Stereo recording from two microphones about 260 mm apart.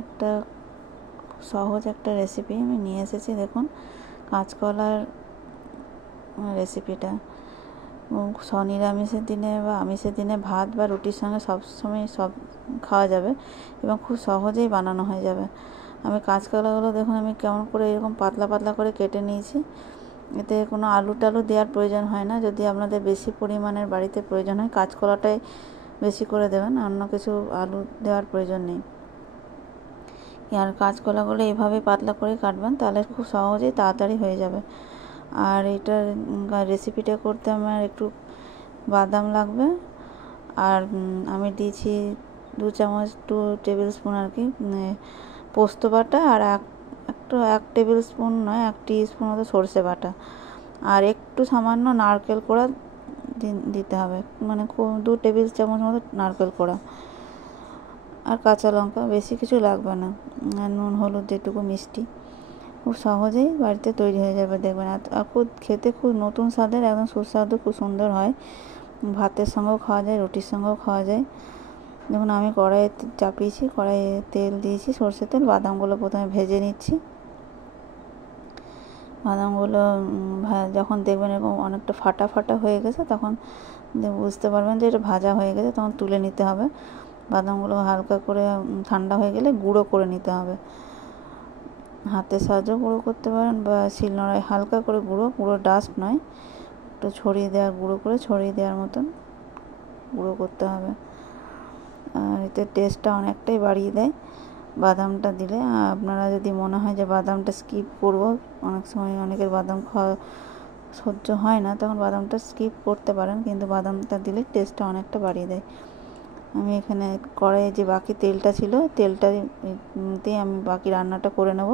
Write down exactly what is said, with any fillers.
একটা সহজ একটা রেসিপি আমি নিয়ে এসেছি। দেখুন কাঁচকলার রেসিপিটা নিরামিষের দিনে বা আমিষের দিনে ভাত বা রুটির সঙ্গে সবসময় সব খাওয়া যাবে এবং খুব সহজেই বানানো হয়ে যাবে। আমি কাঁচকলাগুলো দেখুন আমি কেমন করে এরকম পাতলা পাতলা করে কেটে নিয়েছি। এতে কোনো আলু টালু দেওয়ার প্রয়োজন হয় না। যদি আপনাদের বেশি পরিমাণের বাড়িতে প্রয়োজন হয় কাঁচকলাটাই বেশি করে দেবেন, অন্য কিছু আলু দেওয়ার প্রয়োজন নেই। আর কাঁচকলাগুলো এভাবে পাতলা করে কাটবেন, তাহলে খুব সহজেই তাড়াতাড়ি হয়ে যাবে। আর এটার রেসিপিটা করতে আমার একটু বাদাম লাগবে, আর আমি দিয়েছি দু চামচ টু টেবিল স্পুন আর কি পোস্ত বাটা, আর এক একটু এক টেবিল স্পুন নয় এক টি স্পুন মতো সরষে বাটা, আর একটু সামান্য নারকেল কোড়া দিতে হবে, মানে দু টেবিল চামচ মতো নারকেল কোড়া, আর কাঁচা লঙ্কা, বেশি কিছু লাগবে না, আর নুন হলুদ যেটুকু মিষ্টি, খুব সহজেই বাড়িতে তৈরি হয়ে যাবে। দেখবেন আর খুব খেতে খুব নতুন স্বাদের, একদম সুস্বাদু, খুব সুন্দর হয়। ভাতের সঙ্গেও খাওয়া যায়, রুটির সঙ্গেও খাওয়া যায়। দেখুন আমি কড়াইয়ে চাপিয়েছি, কড়াইয়ে তেল দিয়েছি সরষের তেল। বাদামগুলো প্রথমে ভেজে নিচ্ছি। বাদামগুলো যখন দেখবেন এরকম অনেকটা ফাটা ফাটা হয়ে গেছে, তখন বুঝতে পারবেন যে এটা ভাজা হয়ে গেছে, তখন তুলে নিতে হবে। বাদামগুলো হালকা করে ঠান্ডা হয়ে গেলে গুঁড়ো করে নিতে হবে। হাতের সাহায্যেও গুঁড়ো করতে পারেন বা শিলনোড়ায় হালকা করে গুঁড়ো, পুরো ডাস্ট নয়, একটু ছড়িয়ে দেওয়ার গুঁড়ো করে ছড়িয়ে দেওয়ার মতন গুঁড়ো করতে হবে। আর এতে টেস্টটা অনেকটাই বাড়িয়ে দেয় বাদামটা দিলে। আপনারা যদি মনে হয় যে বাদামটা স্কিপ করব, অনেক সময় অনেকের বাদাম খাওয়া সহ্য হয় না, তখন বাদামটা স্কিপ করতে পারেন, কিন্তু বাদামটা দিলে টেস্টটা অনেকটা বাড়িয়ে দেয়। আমি এখানে কড়াইয়ে যে বাকি তেলটা ছিল, তেলটাতে আমি বাকি রান্নাটা করে নেব।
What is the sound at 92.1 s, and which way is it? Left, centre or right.
A woman's voice, right.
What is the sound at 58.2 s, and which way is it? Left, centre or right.
Mantra, right.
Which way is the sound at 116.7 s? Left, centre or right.
Right.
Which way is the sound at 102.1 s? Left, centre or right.
Right.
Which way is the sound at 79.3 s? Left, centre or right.
Right.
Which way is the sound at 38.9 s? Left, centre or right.
Right.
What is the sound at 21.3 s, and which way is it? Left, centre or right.
A woman's voice, right.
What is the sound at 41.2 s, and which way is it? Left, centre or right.
Mantra, right.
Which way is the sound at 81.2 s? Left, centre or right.
Right.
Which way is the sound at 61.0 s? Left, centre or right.
Right.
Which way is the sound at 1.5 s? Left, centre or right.
Right.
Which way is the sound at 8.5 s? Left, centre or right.
Right.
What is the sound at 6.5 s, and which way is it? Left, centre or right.
A woman's voice, right.